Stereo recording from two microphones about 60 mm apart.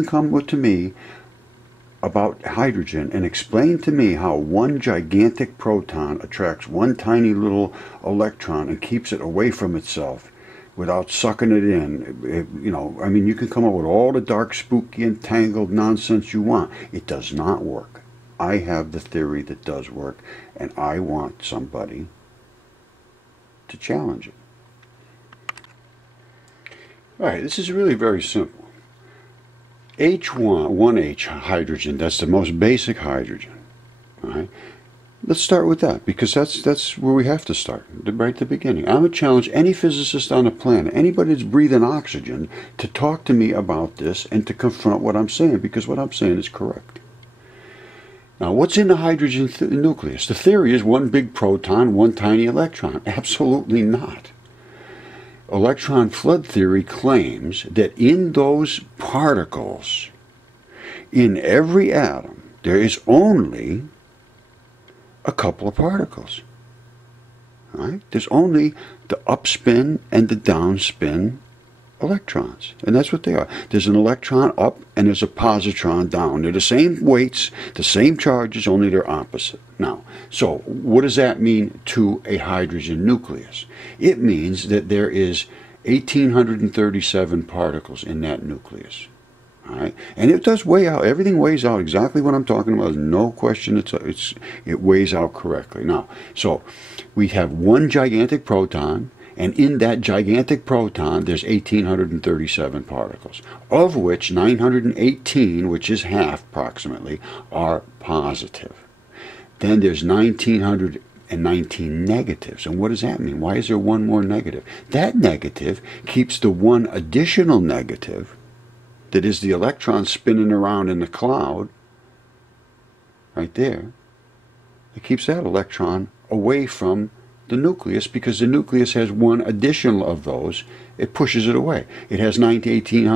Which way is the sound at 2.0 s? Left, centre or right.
Centre.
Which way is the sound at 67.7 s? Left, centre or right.
Centre.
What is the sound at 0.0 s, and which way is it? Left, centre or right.
Speech, centre.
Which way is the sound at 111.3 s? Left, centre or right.
Centre.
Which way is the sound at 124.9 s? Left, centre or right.
Centre.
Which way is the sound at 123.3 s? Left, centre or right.
Centre.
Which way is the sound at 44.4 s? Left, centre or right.
Right.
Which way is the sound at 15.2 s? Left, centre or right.
Right.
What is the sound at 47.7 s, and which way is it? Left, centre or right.
Speech, centre.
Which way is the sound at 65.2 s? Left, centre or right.
Centre.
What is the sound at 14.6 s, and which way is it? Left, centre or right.
Speech, centre.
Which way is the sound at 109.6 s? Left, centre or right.
Centre.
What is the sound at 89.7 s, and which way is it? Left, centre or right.
Speech, right.